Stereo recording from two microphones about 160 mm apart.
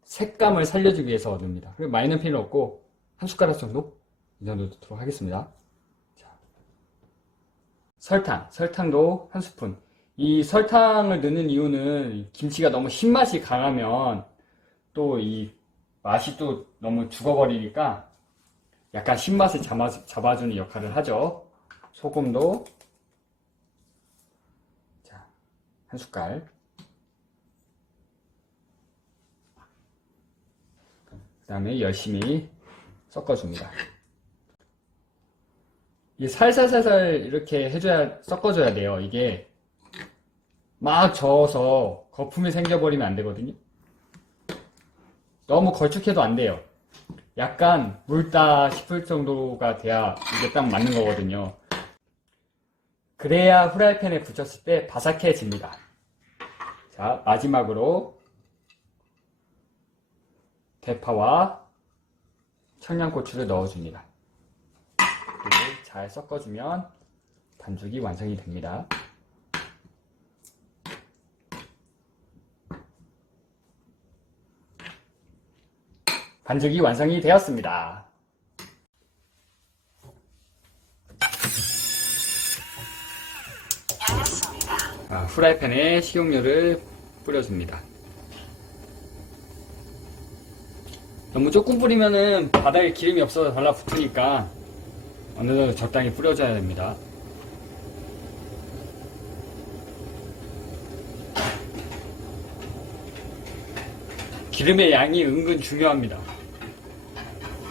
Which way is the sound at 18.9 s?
25° left (ahead or behind).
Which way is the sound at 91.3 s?
55° left (ahead or behind).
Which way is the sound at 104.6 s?
45° left (ahead or behind).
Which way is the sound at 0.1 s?
35° left (ahead or behind).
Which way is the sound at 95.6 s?
40° left (ahead or behind).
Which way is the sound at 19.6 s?
40° left (ahead or behind).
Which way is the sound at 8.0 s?
20° left (ahead or behind).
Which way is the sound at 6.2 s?
40° left (ahead or behind).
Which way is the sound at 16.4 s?
5° left (ahead or behind).